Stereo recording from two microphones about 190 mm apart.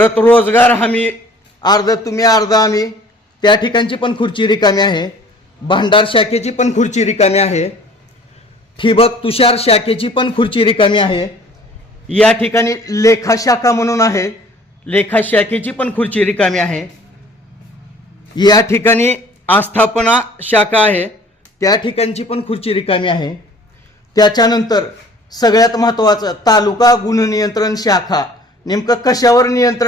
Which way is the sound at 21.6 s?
20° left (ahead or behind).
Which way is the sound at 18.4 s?
20° left (ahead or behind).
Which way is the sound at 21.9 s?
35° left (ahead or behind).